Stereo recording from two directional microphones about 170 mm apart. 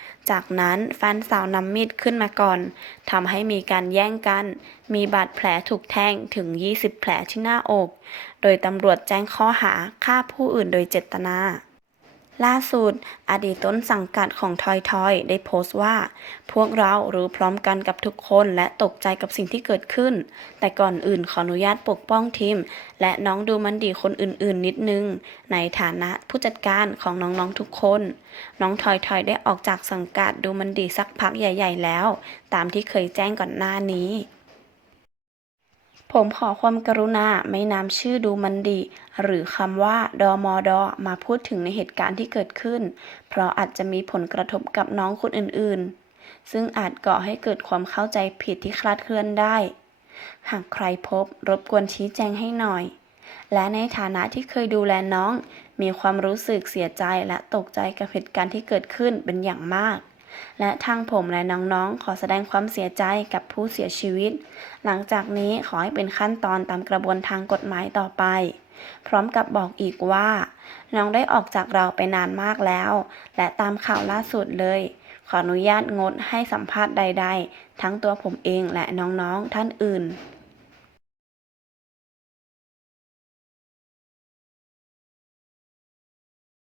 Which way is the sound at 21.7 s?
15° right (ahead or behind).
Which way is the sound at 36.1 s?
15° right (ahead or behind).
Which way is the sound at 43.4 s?
15° right (ahead or behind).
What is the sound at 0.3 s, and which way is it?
A woman's voice, 20° right (ahead or behind).